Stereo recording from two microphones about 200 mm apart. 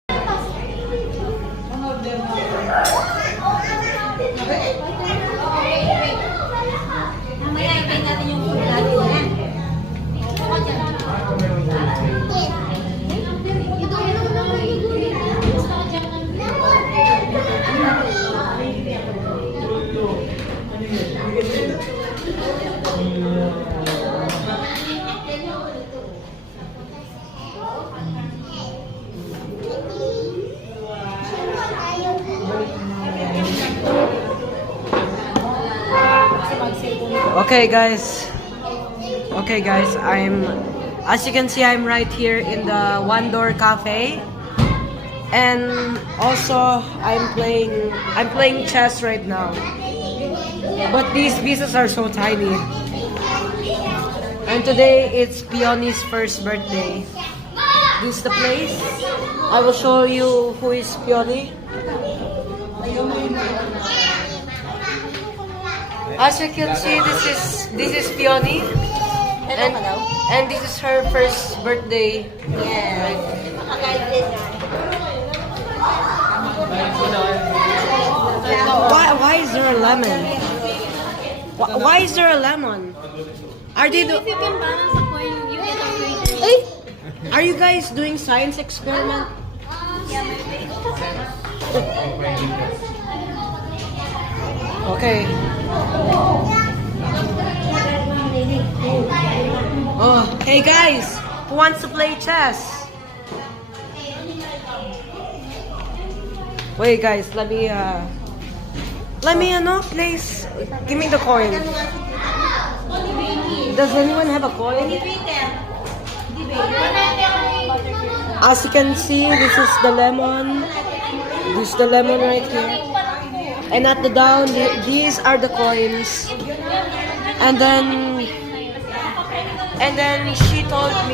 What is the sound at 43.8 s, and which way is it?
Speech, 5° left (ahead or behind).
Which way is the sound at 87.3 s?
45° right (ahead or behind).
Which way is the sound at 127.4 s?
20° right (ahead or behind).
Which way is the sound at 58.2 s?
15° right (ahead or behind).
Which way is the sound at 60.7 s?
15° right (ahead or behind).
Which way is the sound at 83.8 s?
55° right (ahead or behind).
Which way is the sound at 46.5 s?
10° right (ahead or behind).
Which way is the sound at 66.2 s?
5° right (ahead or behind).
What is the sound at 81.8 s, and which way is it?
A woman's voice, 35° right (ahead or behind).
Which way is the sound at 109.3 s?
Centre (ahead or behind).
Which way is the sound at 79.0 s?
35° right (ahead or behind).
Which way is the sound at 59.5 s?
25° right (ahead or behind).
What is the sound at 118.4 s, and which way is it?
Speech, 25° right (ahead or behind).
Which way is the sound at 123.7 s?
30° right (ahead or behind).